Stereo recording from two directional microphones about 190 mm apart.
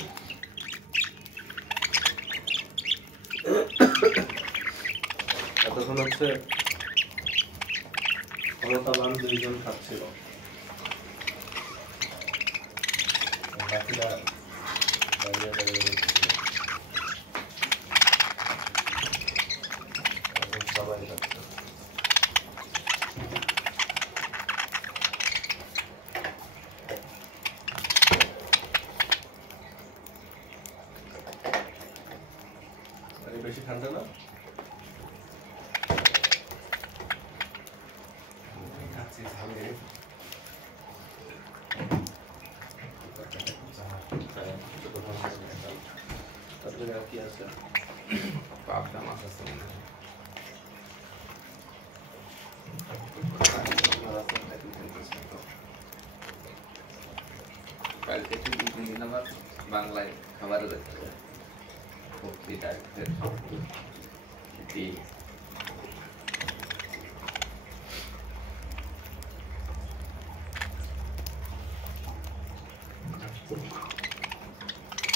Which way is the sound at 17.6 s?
15° left (ahead or behind).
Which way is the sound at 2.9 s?
5° left (ahead or behind).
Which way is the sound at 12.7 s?
15° left (ahead or behind).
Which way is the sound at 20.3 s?
5° left (ahead or behind).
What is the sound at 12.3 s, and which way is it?
Music, 30° left (ahead or behind).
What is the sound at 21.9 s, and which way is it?
Typing, 10° left (ahead or behind).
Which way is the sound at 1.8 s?
10° left (ahead or behind).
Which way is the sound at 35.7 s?
15° left (ahead or behind).